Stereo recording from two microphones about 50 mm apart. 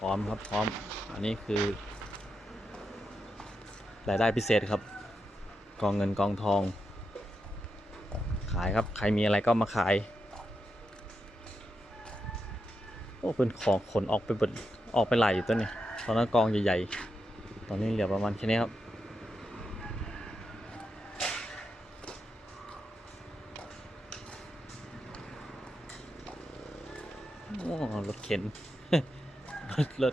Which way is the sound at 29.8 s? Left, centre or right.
Centre.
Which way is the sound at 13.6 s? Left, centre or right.
Centre.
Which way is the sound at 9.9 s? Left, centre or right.
Left.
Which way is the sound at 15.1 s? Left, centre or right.
Centre.